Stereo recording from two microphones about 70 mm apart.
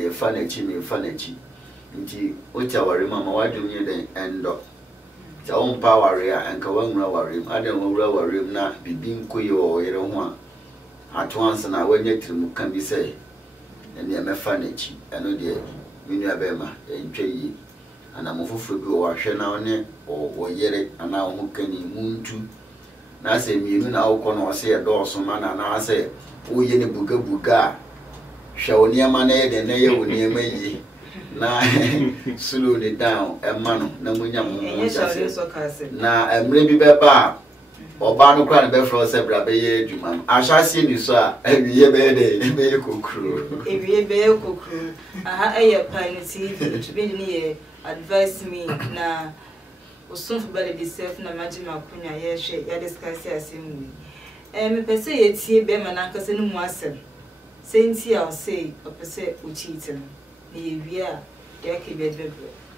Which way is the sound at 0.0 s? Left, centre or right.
Centre.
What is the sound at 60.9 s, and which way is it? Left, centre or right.
Speech, centre.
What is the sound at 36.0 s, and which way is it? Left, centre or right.
Speech, centre.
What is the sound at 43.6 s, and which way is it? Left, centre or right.
Speech, centre.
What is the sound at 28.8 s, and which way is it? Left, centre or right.
Speech, centre.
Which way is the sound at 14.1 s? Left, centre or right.
Centre.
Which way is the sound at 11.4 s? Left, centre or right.
Centre.